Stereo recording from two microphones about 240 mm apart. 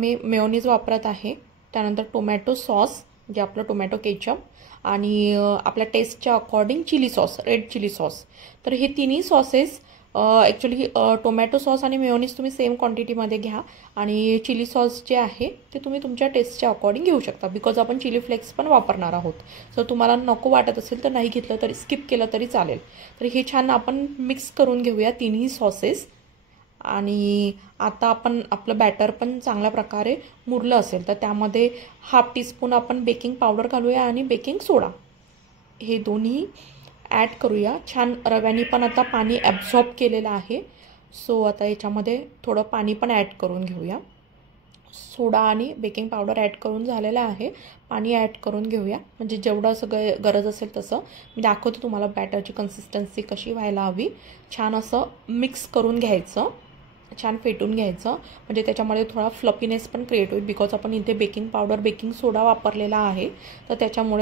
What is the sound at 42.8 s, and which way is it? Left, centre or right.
A woman's voice, right.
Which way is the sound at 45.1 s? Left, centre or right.
Right.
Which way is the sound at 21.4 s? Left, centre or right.
Right.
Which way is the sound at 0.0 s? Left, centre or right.
Right.